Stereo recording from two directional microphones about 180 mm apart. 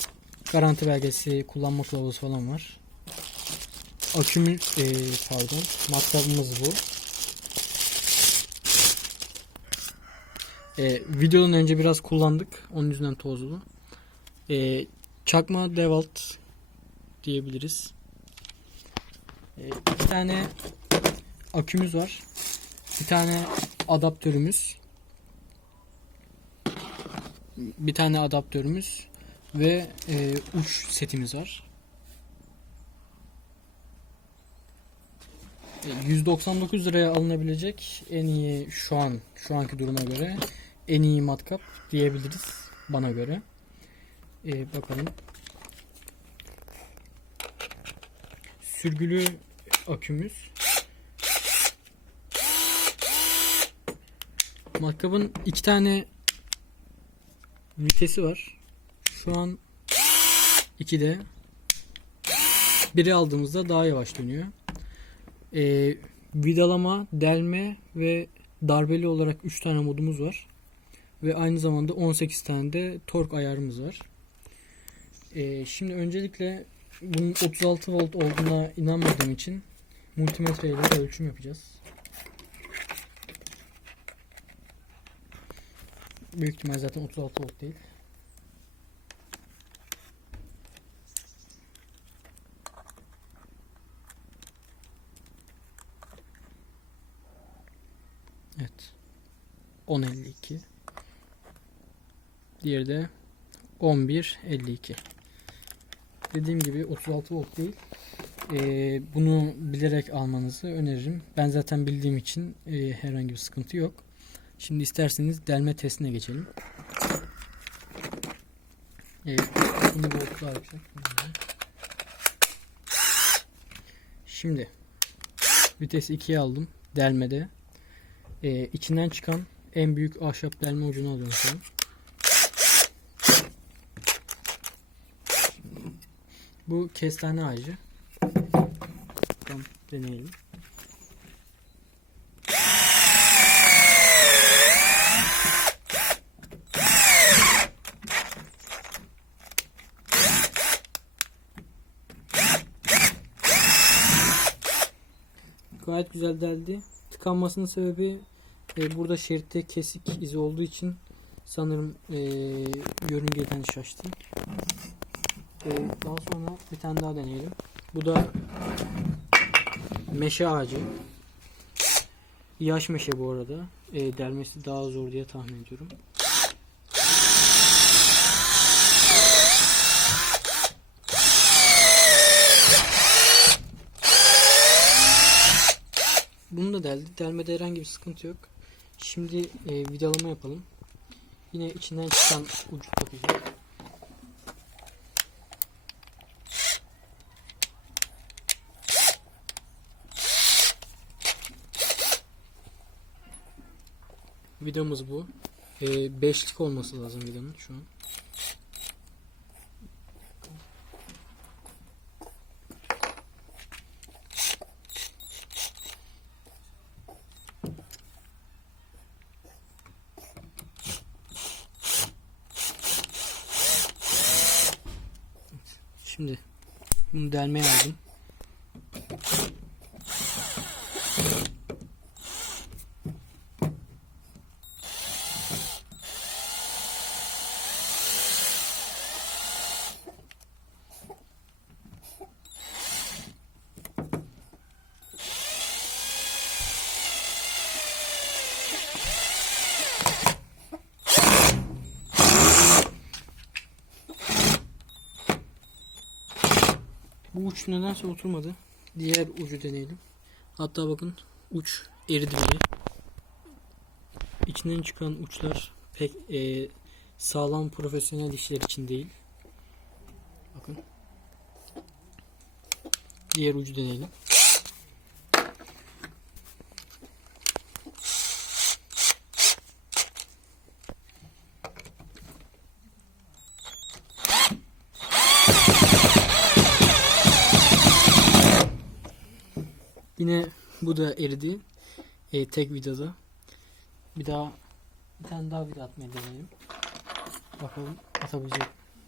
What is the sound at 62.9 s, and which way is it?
Speech, 90° left.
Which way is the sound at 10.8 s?
60° left (ahead or behind).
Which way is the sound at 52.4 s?
30° left (ahead or behind).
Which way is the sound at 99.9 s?
65° left (ahead or behind).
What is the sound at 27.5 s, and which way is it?
Speech, 60° left (ahead or behind).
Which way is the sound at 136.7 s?
65° left (ahead or behind).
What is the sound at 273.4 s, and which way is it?
Speech, 35° left (ahead or behind).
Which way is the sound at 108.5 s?
65° left (ahead or behind).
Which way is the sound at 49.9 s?
85° left.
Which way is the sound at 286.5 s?
10° left (ahead or behind).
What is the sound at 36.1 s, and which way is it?
Speech, 60° left (ahead or behind).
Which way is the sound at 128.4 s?
50° left (ahead or behind).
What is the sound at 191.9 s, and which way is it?
Speech, 20° left (ahead or behind).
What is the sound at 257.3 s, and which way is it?
Speech, centre (ahead or behind).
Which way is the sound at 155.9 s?
30° left (ahead or behind).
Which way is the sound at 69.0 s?
60° left (ahead or behind).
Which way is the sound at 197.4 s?
70° left (ahead or behind).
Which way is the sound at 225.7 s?
15° left (ahead or behind).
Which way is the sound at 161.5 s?
25° left (ahead or behind).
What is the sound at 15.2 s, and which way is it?
Speech, 55° left (ahead or behind).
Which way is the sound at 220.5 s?
45° left (ahead or behind).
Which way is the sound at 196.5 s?
55° left (ahead or behind).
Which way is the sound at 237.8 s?
20° left (ahead or behind).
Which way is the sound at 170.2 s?
15° left (ahead or behind).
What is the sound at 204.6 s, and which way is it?
Speech, 30° left (ahead or behind).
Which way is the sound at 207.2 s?
20° left (ahead or behind).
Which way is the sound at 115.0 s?
50° left (ahead or behind).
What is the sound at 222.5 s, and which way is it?
Ratchet, 40° left (ahead or behind).